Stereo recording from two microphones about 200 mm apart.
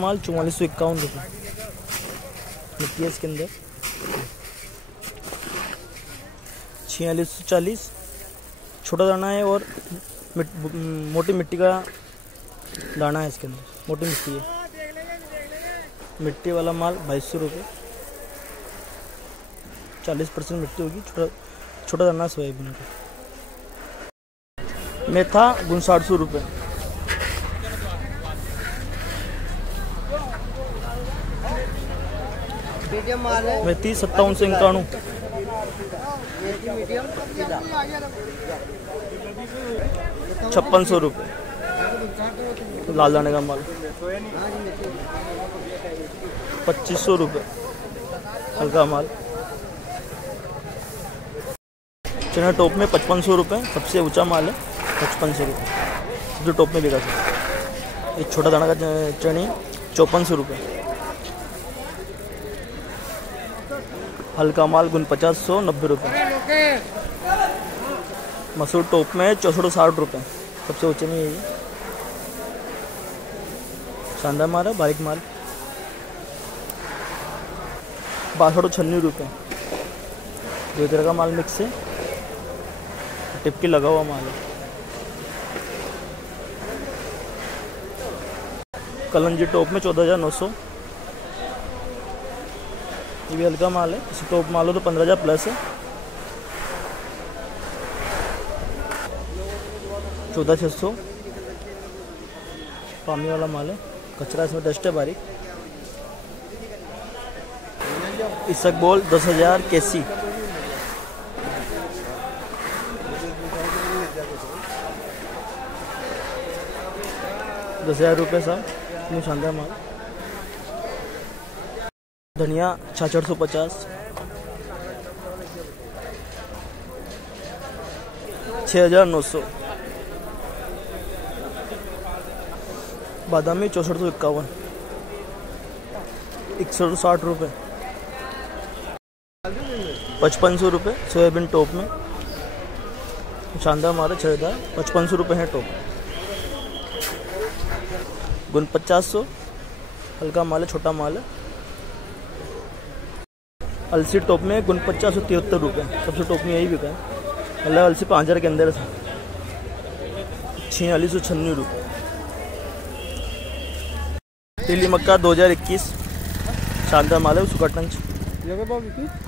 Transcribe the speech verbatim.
माल चौवालीस सौ इक्यावन रुपये निकली है इसके अंदर। छियालीस सौ चालीस छोटा दाना है और मिट, मोटी मिट्टी का दाना है इसके अंदर, मोटी मिट्टी है। मिट्टी वाला माल बाईस सौ रुपये, चालीस परसेंट मिट्टी होगी, छोटा छोटा दाना सोयाबीन का। मेथा उनसाठ सौ रुपये, मेथी सत्तावन सौ इक्यानवे, छप्पन सौ रुपये लाल दाने का माल। पच्चीस सौ रुपये हल्का माल। चना टॉप में पचपन सौ रुपये, सबसे ऊंचा माल है, पचपन सौ रुपये जो टॉप में बिका था। एक छोटा दाना का चने चौपन सौ रुपये, हल्का माल गुन पचास सौ नब्बे रुपये। मसूर टॉप में चौसठ साठ रुपये, सबसे ऊंचे में यही शानदार माल है, बारीक माल। बासठ छन्नी रुपये, दो तरह का माल मिक्स है, टिपकी लगा हुआ माल है। कलंजी टॉप में चौदह हज़ार नौ सौ, ये भी हल्का माल है। इसे टॉप माल हो तो पंद्रह हज़ार प्लस है। चौदह छः सौ पानी वाला माल है, कचरा इसमें डस्ट है बारीक। इसक बोल दस हज़ार केसी, दस हज़ार रुपये साहब, इतनी शानदार माल। धनिया छाछठ सौ पचास, छः हज़ार नौ सौ। बादामी चौसठ सौ इक्यावन, इकसठ सौ साठ रुपये, पचपन सौ रुपये सोयाबीन टॉप में, शानदार माल है, छः हज़ार पचपन सौ रुपये है टॉप। गुन पचास सौ हल्का माल है, छोटा माल है। अलसी टॉप में गुन पचास सौ तिहत्तर रुपये, सबसे टॉप में यही बिका है। मतलब अलसी पाँच हज़ार के अंदर है, छियालीस सौ छन्नी रुपये। तिली मक्का दो हज़ार इक्कीस, शानदार माल है, उसका टंच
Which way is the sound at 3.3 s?
35° left (ahead or behind).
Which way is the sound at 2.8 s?
35° left (ahead or behind).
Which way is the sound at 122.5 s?
5° left (ahead or behind).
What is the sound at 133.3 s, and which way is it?
Speech, 5° left (ahead or behind).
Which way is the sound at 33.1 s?
20° right (ahead or behind).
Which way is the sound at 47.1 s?
5° left (ahead or behind).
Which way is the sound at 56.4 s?
Centre (ahead or behind).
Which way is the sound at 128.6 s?
5° left (ahead or behind).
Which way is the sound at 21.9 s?
Centre (ahead or behind).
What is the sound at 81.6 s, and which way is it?
Speech, 5° left (ahead or behind).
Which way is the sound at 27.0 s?
45° right (ahead or behind).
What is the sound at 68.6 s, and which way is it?
Speech, 5° left (ahead or behind).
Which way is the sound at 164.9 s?
Centre (ahead or behind).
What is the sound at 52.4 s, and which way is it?
Speech, centre (ahead or behind).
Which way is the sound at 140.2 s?
Centre (ahead or behind).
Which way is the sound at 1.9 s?
35° left (ahead or behind).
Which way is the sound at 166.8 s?
Centre (ahead or behind).